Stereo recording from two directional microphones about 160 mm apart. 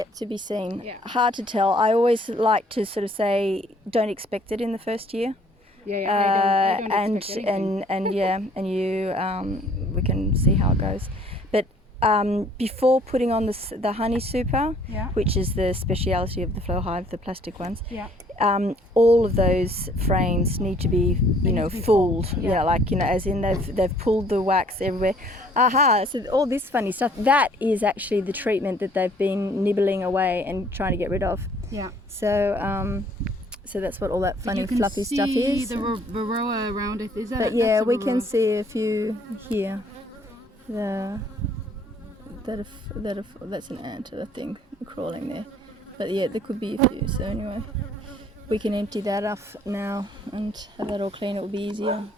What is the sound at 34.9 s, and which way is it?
Speech, 20° right (ahead or behind).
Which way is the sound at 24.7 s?
60° right (ahead or behind).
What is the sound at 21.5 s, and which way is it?
Speech, 40° right (ahead or behind).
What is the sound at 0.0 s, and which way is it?
Speech, 25° right (ahead or behind).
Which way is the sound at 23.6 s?
40° right (ahead or behind).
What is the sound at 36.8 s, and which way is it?
Speech, 20° right (ahead or behind).